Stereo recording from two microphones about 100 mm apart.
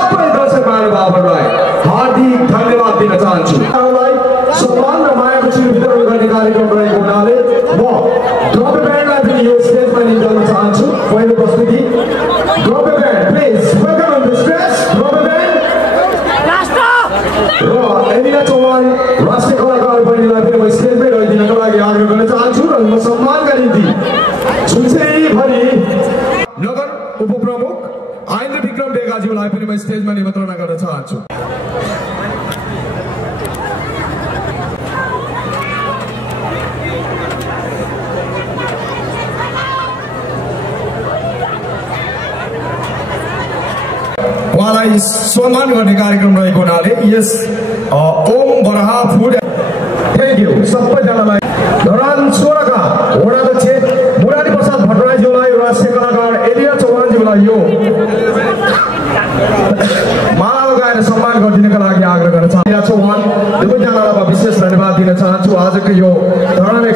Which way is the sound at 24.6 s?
40° right (ahead or behind).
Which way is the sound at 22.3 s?
35° right (ahead or behind).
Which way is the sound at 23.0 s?
40° right (ahead or behind).